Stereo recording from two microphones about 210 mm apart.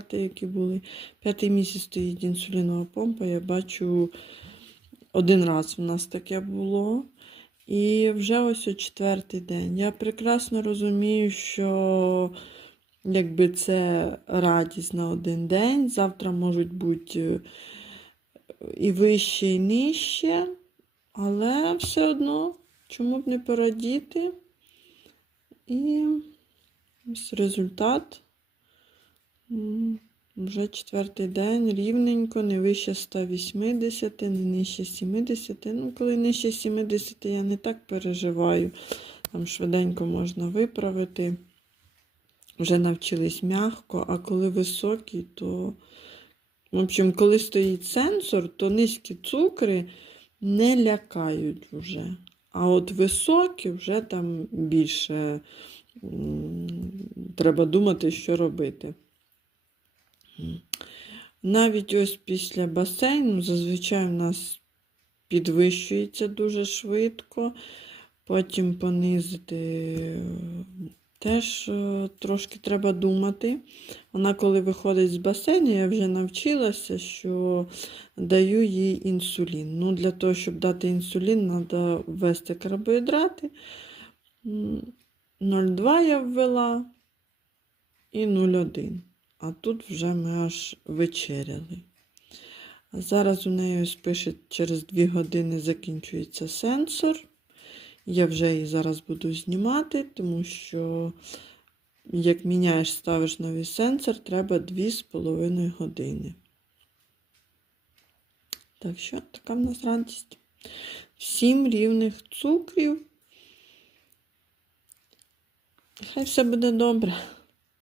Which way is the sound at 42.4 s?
30° left (ahead or behind).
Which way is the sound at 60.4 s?
30° left (ahead or behind).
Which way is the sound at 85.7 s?
30° left (ahead or behind).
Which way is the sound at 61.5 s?
30° left (ahead or behind).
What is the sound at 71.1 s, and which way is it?
Speech, 30° left (ahead or behind).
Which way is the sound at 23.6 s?
30° left (ahead or behind).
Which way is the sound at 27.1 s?
30° left (ahead or behind).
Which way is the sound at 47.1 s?
30° left (ahead or behind).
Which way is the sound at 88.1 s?
30° left (ahead or behind).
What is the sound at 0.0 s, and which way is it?
Speech, 25° left (ahead or behind).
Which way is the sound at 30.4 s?
30° left (ahead or behind).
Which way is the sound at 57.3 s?
25° left (ahead or behind).